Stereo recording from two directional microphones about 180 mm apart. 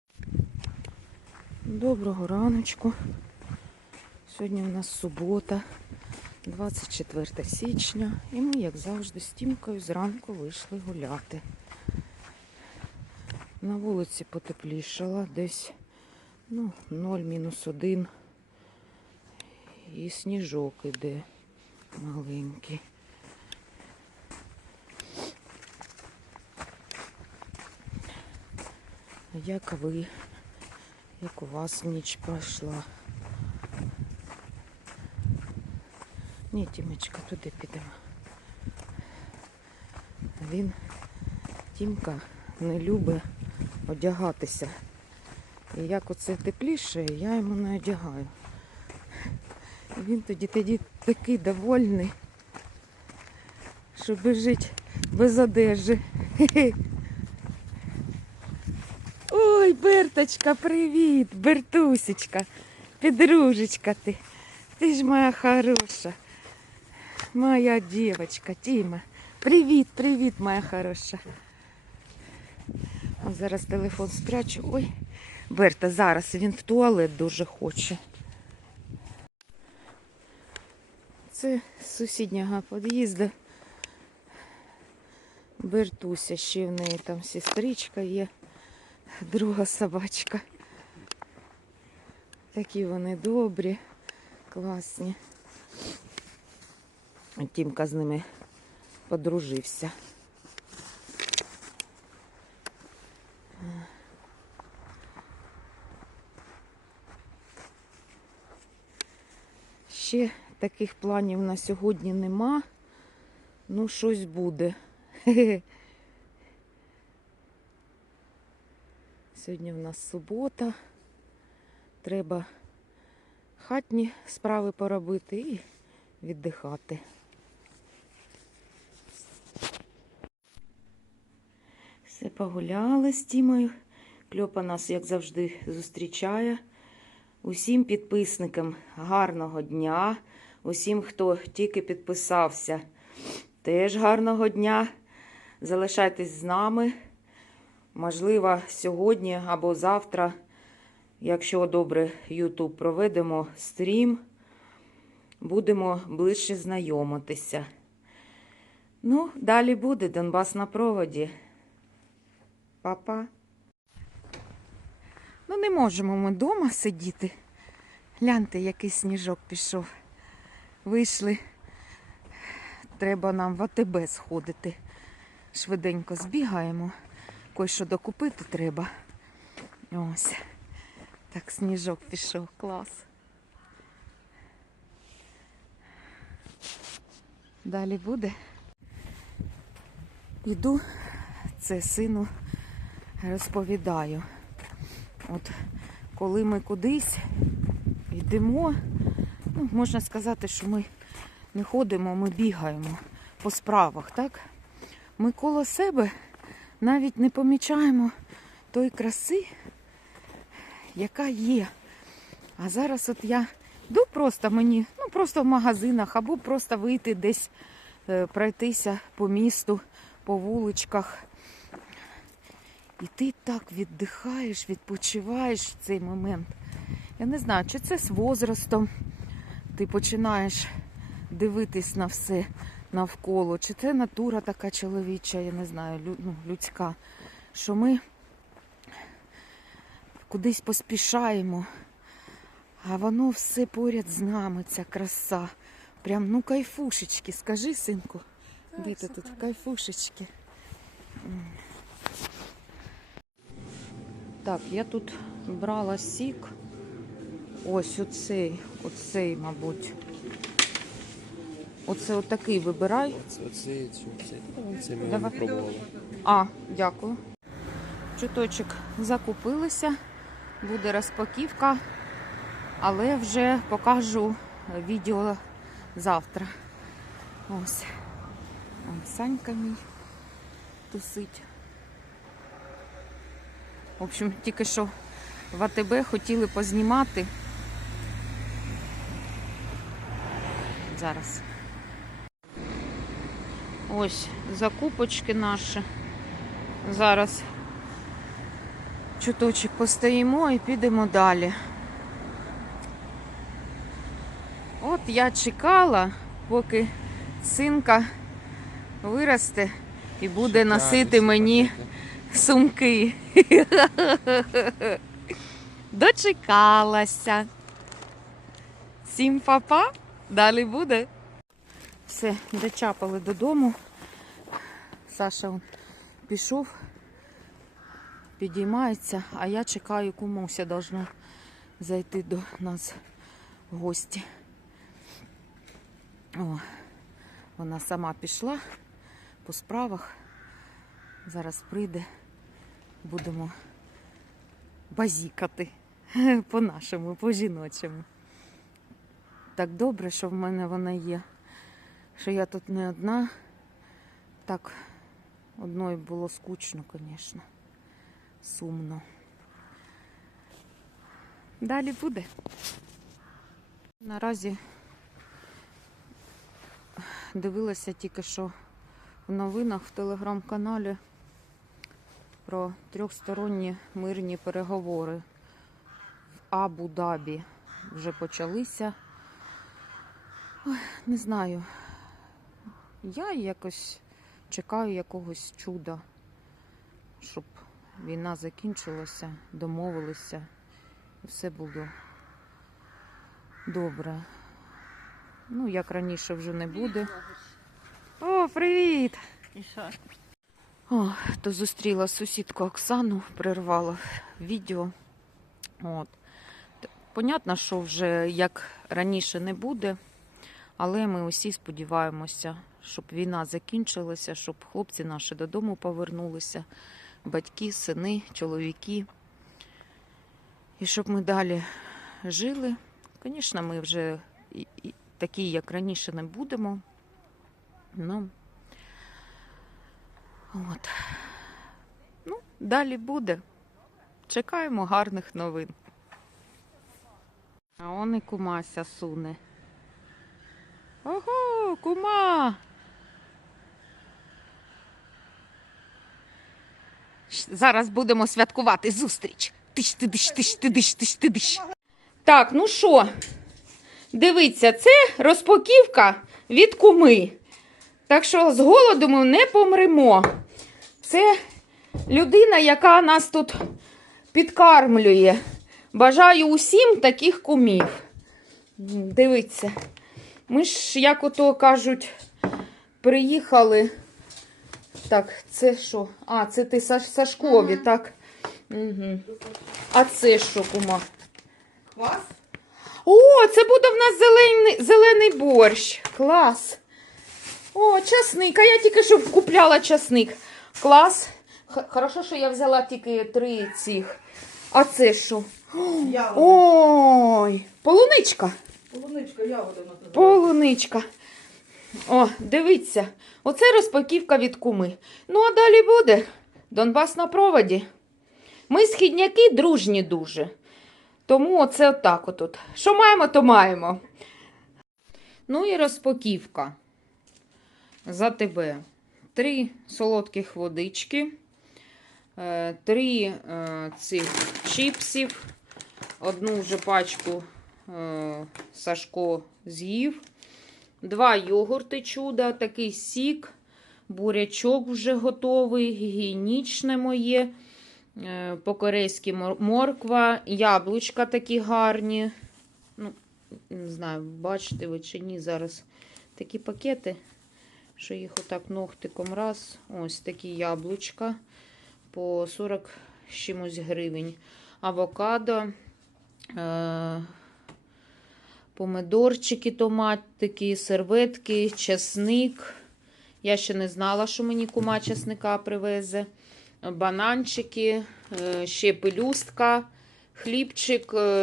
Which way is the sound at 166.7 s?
5° right (ahead or behind).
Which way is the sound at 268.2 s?
5° right (ahead or behind).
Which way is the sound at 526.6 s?
10° left (ahead or behind).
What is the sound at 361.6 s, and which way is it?
Speech, 10° right (ahead or behind).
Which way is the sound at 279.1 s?
15° left (ahead or behind).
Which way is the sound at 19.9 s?
Centre (ahead or behind).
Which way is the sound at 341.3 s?
5° right (ahead or behind).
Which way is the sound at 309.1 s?
Centre (ahead or behind).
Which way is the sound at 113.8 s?
Centre (ahead or behind).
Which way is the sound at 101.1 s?
50° right (ahead or behind).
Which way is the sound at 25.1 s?
5° right (ahead or behind).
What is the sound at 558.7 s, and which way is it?
Speech, 5° left (ahead or behind).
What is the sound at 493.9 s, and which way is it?
Speech, 15° left (ahead or behind).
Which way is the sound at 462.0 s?
10° left (ahead or behind).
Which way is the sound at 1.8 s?
5° right (ahead or behind).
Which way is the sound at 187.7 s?
20° right (ahead or behind).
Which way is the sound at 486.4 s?
25° left (ahead or behind).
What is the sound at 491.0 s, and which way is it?
Speech, 15° left (ahead or behind).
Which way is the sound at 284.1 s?
Centre (ahead or behind).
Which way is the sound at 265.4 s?
55° left (ahead or behind).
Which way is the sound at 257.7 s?
Centre (ahead or behind).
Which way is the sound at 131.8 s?
5° left (ahead or behind).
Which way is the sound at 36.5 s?
5° right (ahead or behind).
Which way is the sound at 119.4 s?
5° left (ahead or behind).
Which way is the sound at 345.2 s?
5° right (ahead or behind).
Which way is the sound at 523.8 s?
Centre (ahead or behind).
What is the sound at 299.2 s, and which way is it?
Speech, 5° right (ahead or behind).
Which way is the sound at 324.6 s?
10° right (ahead or behind).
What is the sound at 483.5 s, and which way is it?
Speech, centre (ahead or behind).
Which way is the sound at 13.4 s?
5° right (ahead or behind).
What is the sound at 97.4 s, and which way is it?
Speech, 5° left (ahead or behind).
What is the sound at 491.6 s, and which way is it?
Speech, 25° left (ahead or behind).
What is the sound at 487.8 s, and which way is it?
Speech, 20° left (ahead or behind).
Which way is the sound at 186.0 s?
5° right (ahead or behind).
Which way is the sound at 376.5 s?
5° right (ahead or behind).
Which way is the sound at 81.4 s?
Centre (ahead or behind).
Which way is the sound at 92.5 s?
10° right (ahead or behind).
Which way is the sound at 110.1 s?
Centre (ahead or behind).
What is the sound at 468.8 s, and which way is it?
A woman's voice, 30° left (ahead or behind).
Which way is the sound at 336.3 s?
5° right (ahead or behind).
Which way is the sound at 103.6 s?
Centre (ahead or behind).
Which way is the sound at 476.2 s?
20° left (ahead or behind).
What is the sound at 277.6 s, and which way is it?
Speech, centre (ahead or behind).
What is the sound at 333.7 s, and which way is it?
Speech, centre (ahead or behind).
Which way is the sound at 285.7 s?
Centre (ahead or behind).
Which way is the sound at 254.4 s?
5° right (ahead or behind).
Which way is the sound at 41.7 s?
Centre (ahead or behind).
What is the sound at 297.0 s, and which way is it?
Speech, 5° right (ahead or behind).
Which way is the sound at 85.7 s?
10° right (ahead or behind).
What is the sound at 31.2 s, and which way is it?
Speech, centre (ahead or behind).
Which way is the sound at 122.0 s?
5° left (ahead or behind).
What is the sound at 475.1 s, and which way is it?
A woman's voice, 20° left (ahead or behind).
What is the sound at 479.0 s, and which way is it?
Speech, 30° left (ahead or behind).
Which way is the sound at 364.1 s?
Centre (ahead or behind).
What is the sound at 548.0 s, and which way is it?
Speech, centre (ahead or behind).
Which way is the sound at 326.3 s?
20° right (ahead or behind).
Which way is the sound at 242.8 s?
5° right (ahead or behind).